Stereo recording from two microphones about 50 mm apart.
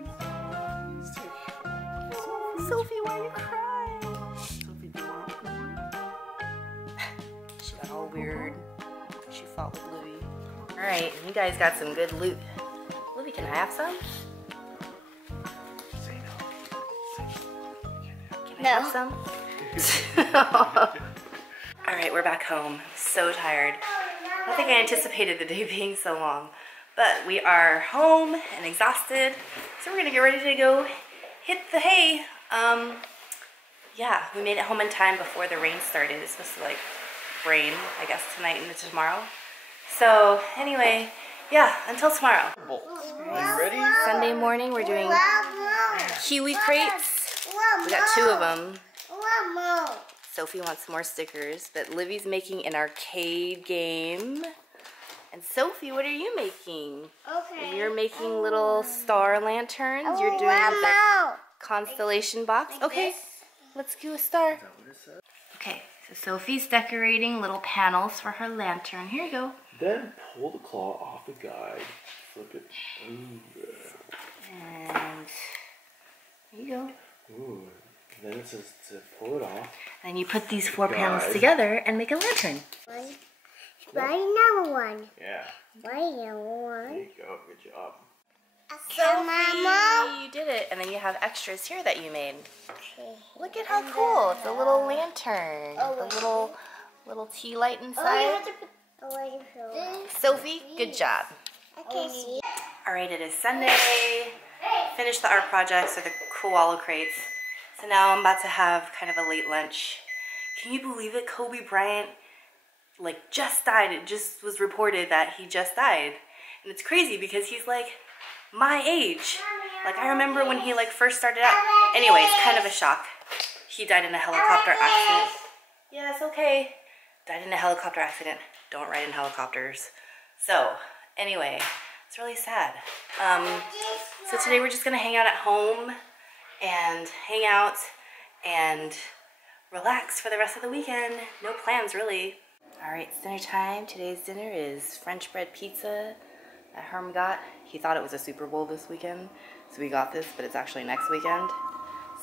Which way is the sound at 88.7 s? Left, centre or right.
Centre.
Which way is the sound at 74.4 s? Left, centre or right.
Centre.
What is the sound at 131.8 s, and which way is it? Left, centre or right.
Speech, centre.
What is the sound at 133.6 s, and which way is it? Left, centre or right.
Speech, centre.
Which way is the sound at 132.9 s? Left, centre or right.
Centre.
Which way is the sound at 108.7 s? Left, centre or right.
Centre.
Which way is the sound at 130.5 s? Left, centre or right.
Centre.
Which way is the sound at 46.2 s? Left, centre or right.
Centre.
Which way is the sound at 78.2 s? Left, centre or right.
Centre.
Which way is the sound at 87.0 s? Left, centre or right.
Centre.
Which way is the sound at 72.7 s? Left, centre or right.
Centre.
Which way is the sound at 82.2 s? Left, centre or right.
Centre.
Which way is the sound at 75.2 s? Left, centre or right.
Left.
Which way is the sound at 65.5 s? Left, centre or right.
Centre.